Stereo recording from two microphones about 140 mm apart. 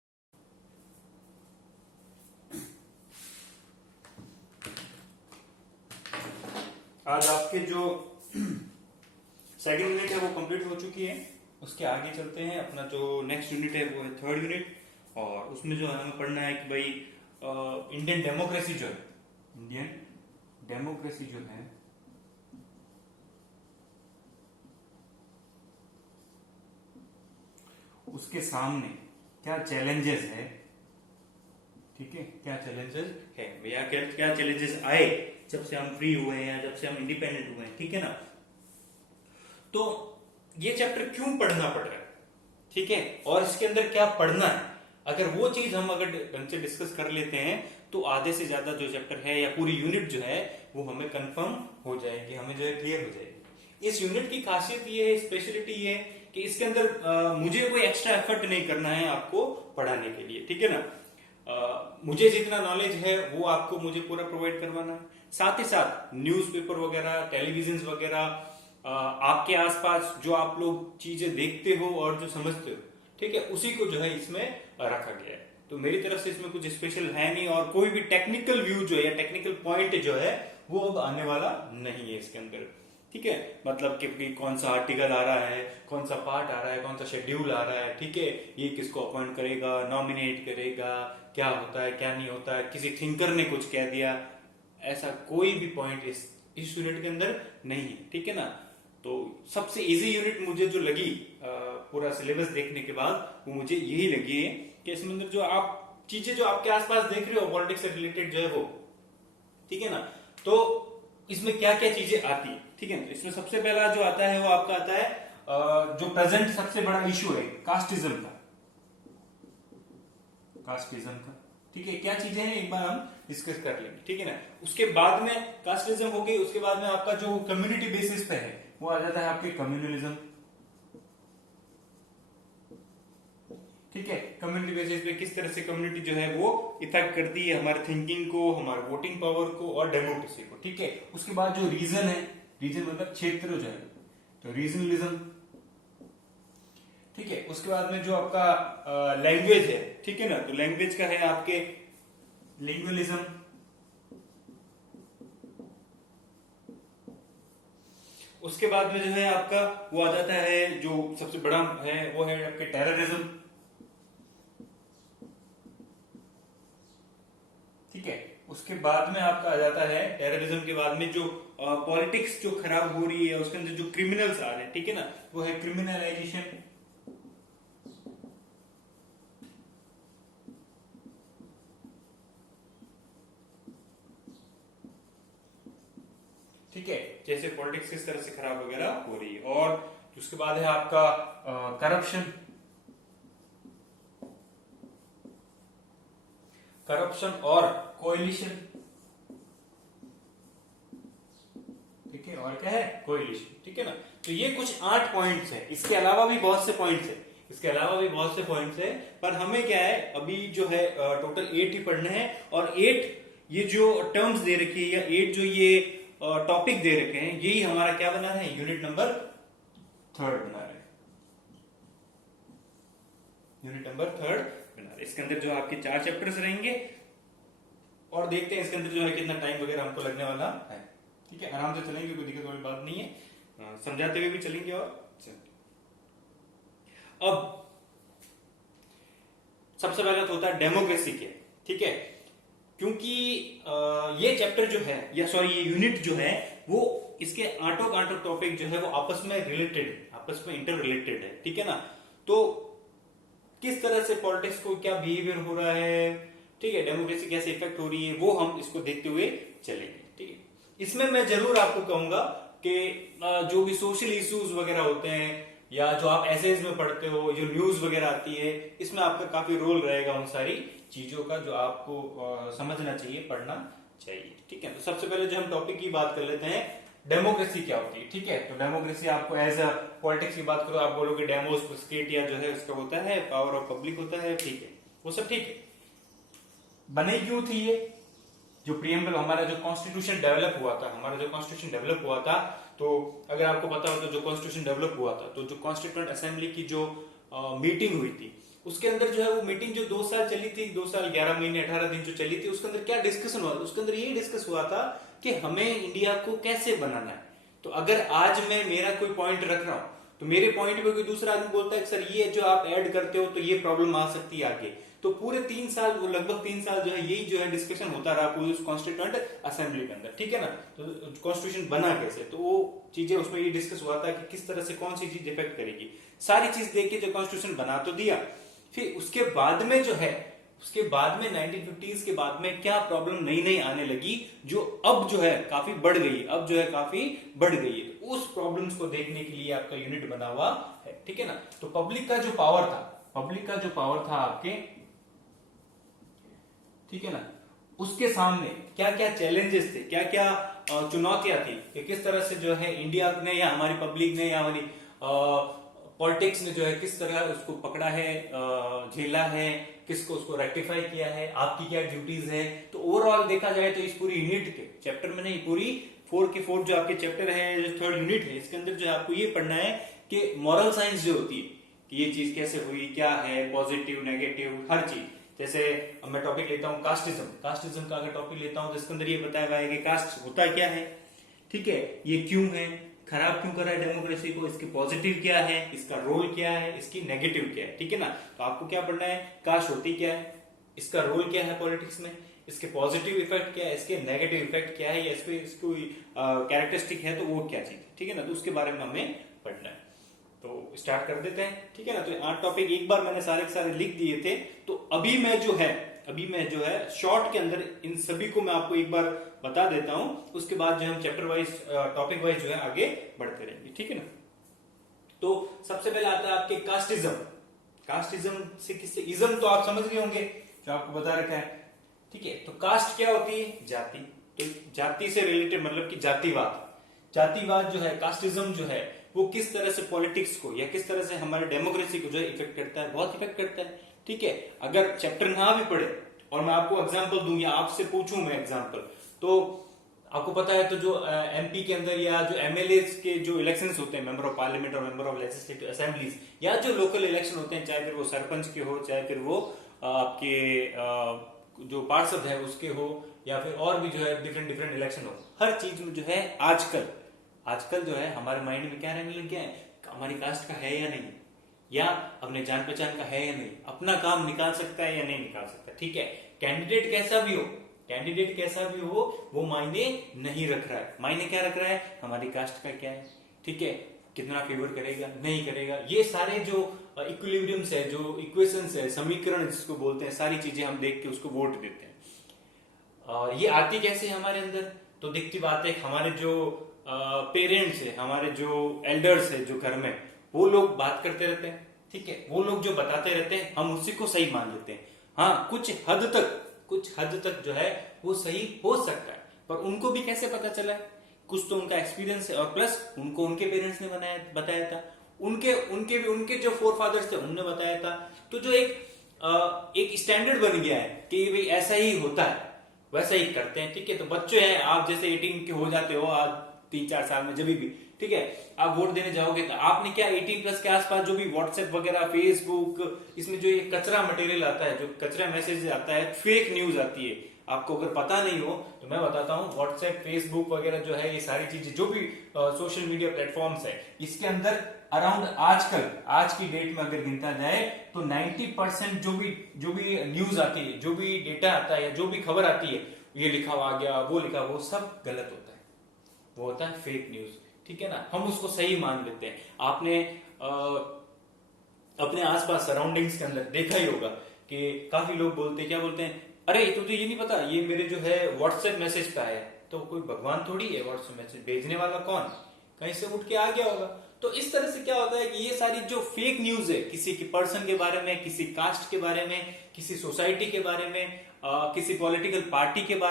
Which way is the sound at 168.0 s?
20° left (ahead or behind).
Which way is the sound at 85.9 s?
40° left (ahead or behind).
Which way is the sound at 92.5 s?
45° left (ahead or behind).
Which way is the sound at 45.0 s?
35° left (ahead or behind).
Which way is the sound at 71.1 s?
55° left (ahead or behind).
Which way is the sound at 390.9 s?
45° left (ahead or behind).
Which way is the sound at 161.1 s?
60° left (ahead or behind).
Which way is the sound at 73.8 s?
40° left (ahead or behind).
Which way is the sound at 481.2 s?
35° left (ahead or behind).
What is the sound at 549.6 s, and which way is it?
A man's voice, 50° left (ahead or behind).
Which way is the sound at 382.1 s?
90° left.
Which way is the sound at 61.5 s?
60° left (ahead or behind).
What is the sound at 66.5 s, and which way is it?
A man's voice, 50° left (ahead or behind).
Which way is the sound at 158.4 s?
65° left (ahead or behind).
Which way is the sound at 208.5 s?
45° left (ahead or behind).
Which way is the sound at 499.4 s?
45° left (ahead or behind).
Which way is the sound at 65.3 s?
60° left (ahead or behind).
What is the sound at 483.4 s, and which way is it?
Speech, 45° left (ahead or behind).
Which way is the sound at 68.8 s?
50° left (ahead or behind).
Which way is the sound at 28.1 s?
15° left (ahead or behind).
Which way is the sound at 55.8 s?
55° left (ahead or behind).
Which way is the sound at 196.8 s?
40° left (ahead or behind).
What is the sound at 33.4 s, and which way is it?
A man's voice, 60° left (ahead or behind).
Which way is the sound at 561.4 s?
40° left (ahead or behind).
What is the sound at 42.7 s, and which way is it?
Speech, 50° left (ahead or behind).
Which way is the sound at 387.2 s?
60° left (ahead or behind).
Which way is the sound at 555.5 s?
50° left (ahead or behind).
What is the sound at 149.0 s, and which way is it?
Speech, 50° left (ahead or behind).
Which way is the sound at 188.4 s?
75° left (ahead or behind).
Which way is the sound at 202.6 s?
30° left (ahead or behind).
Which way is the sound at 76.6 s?
50° left (ahead or behind).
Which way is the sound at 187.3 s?
50° left (ahead or behind).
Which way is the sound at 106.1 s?
45° left (ahead or behind).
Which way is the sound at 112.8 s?
70° left (ahead or behind).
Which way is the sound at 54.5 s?
50° left (ahead or behind).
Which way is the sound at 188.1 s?
65° left (ahead or behind).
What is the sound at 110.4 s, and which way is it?
A man's voice, 45° left (ahead or behind).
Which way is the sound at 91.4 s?
40° left (ahead or behind).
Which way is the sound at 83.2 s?
55° left (ahead or behind).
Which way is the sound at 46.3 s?
50° left (ahead or behind).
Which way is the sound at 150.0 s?
70° left (ahead or behind).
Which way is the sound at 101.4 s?
55° left (ahead or behind).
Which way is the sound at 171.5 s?
85° left.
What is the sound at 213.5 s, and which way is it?
A man's voice, 75° left (ahead or behind).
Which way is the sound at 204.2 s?
40° left (ahead or behind).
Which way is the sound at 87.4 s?
45° left (ahead or behind).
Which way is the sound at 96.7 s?
45° left (ahead or behind).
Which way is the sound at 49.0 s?
50° left (ahead or behind).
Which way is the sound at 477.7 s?
45° left (ahead or behind).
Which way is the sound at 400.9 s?
50° left (ahead or behind).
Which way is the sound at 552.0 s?
45° left (ahead or behind).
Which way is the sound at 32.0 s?
20° left (ahead or behind).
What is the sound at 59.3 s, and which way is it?
A man's voice, 50° left (ahead or behind).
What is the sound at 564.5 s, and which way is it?
A man's voice, 40° left (ahead or behind).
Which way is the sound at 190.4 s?
40° left (ahead or behind).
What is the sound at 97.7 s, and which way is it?
A man's voice, 55° left (ahead or behind).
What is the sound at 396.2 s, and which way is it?
Speech, 55° left (ahead or behind).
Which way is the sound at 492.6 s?
45° left (ahead or behind).